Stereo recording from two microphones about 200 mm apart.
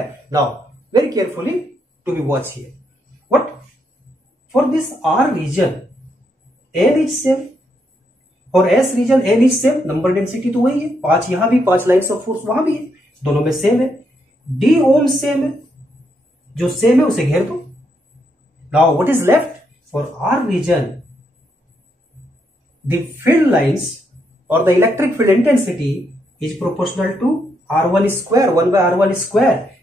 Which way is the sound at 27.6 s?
10° right (ahead or behind).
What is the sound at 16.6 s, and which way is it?
Speech, centre (ahead or behind).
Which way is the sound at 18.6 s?
10° right (ahead or behind).